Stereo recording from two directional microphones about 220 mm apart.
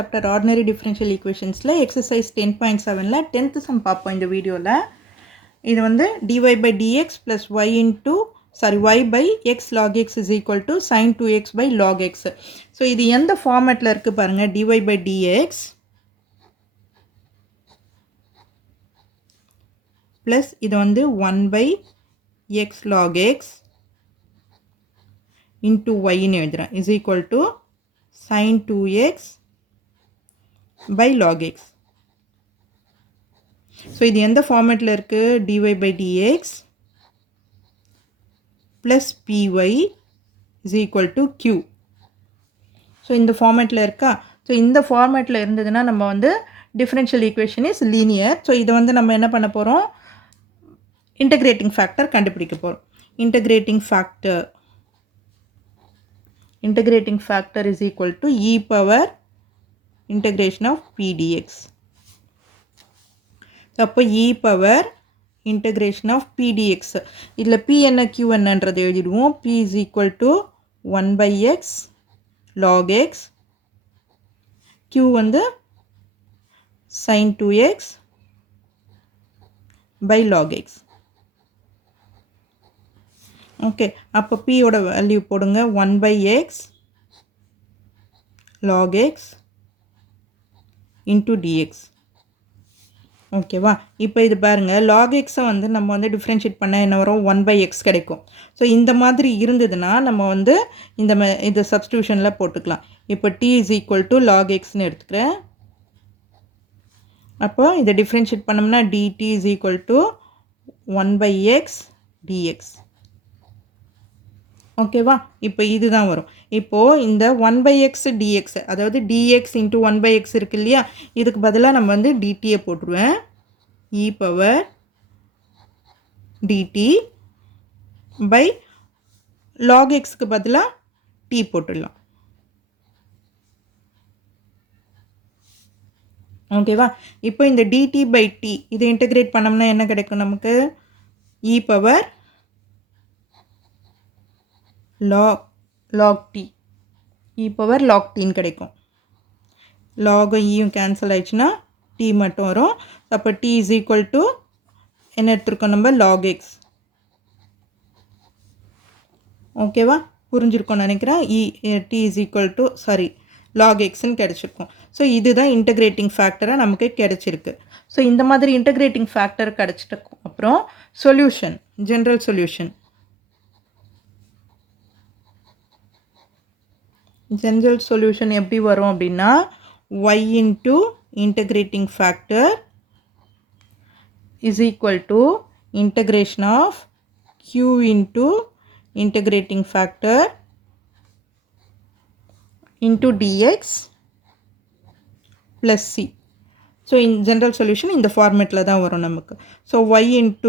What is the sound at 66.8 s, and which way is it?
Speech, 25° left (ahead or behind).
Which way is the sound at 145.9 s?
15° left (ahead or behind).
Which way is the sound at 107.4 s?
30° left (ahead or behind).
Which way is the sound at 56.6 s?
20° left (ahead or behind).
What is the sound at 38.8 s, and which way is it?
Speech, 35° left (ahead or behind).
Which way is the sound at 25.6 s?
35° left (ahead or behind).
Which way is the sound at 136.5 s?
25° left (ahead or behind).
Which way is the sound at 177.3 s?
35° left (ahead or behind).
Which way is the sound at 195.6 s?
25° left (ahead or behind).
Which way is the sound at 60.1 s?
25° left (ahead or behind).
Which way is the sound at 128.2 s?
35° left (ahead or behind).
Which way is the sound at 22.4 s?
35° left (ahead or behind).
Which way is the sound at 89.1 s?
30° left (ahead or behind).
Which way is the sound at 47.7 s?
15° left (ahead or behind).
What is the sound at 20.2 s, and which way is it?
Speech, 35° left (ahead or behind).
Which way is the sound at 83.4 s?
30° left (ahead or behind).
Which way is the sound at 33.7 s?
35° left (ahead or behind).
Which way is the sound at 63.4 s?
30° left (ahead or behind).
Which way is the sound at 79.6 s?
25° left (ahead or behind).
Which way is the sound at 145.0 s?
30° left (ahead or behind).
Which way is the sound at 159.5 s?
30° left (ahead or behind).